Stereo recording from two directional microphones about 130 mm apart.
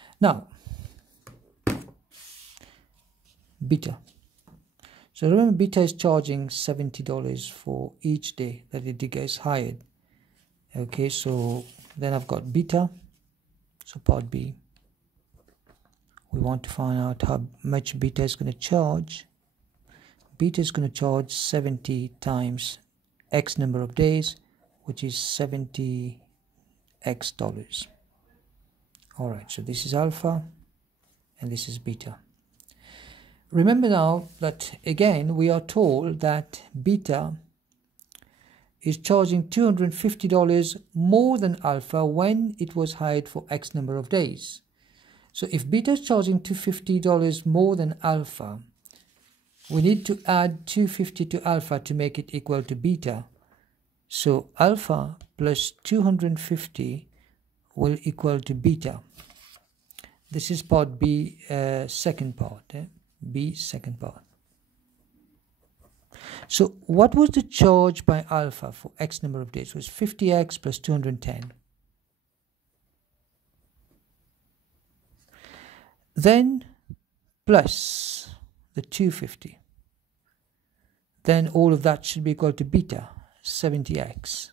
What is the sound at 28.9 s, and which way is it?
Speech, 40° right (ahead or behind).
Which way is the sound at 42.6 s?
45° right (ahead or behind).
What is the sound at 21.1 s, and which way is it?
Speech, 40° right (ahead or behind).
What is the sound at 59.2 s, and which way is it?
Speech, 35° right (ahead or behind).